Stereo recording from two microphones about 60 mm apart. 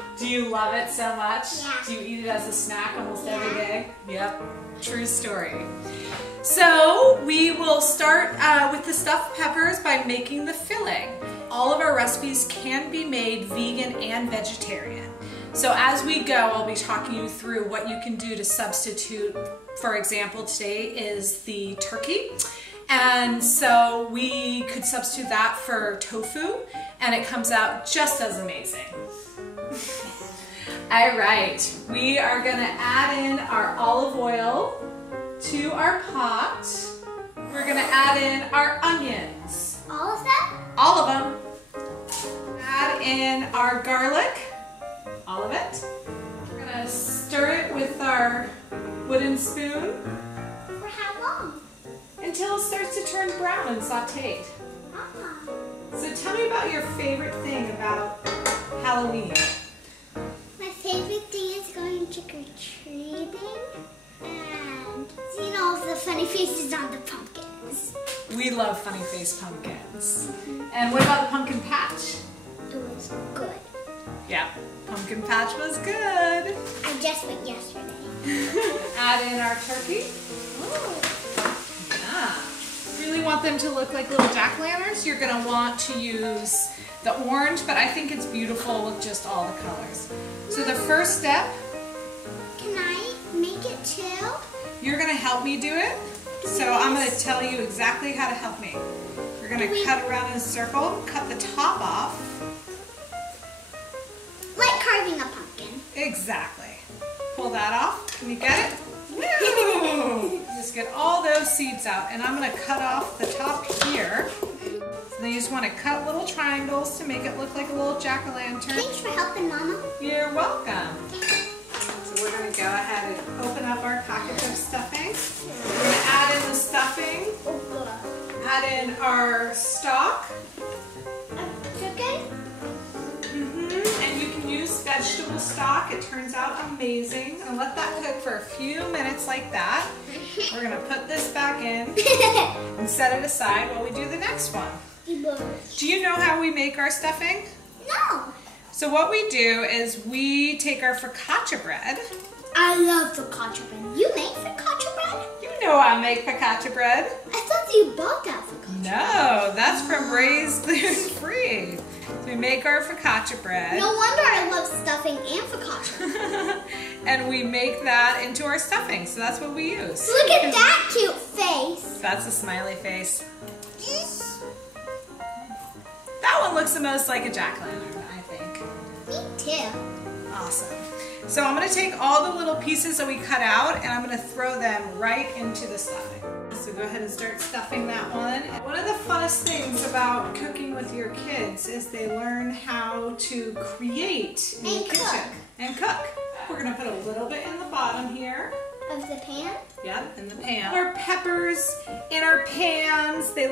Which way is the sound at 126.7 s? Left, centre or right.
Left.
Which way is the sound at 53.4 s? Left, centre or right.
Centre.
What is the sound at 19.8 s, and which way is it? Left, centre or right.
Speech, centre.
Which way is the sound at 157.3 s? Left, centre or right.
Centre.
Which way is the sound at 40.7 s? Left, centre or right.
Centre.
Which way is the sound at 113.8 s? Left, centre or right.
Centre.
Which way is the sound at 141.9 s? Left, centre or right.
Centre.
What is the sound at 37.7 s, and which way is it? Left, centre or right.
Music, centre.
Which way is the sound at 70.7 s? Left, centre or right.
Centre.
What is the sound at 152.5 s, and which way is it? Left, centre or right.
Speech, centre.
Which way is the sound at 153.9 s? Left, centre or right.
Centre.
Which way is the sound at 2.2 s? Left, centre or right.
Centre.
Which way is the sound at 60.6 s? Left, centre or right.
Left.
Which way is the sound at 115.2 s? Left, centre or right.
Centre.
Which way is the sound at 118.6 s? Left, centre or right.
Centre.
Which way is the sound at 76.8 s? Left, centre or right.
Centre.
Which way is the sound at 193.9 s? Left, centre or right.
Left.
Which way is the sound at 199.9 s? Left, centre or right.
Left.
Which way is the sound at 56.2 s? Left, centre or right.
Centre.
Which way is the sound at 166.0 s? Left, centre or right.
Centre.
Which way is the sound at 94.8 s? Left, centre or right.
Centre.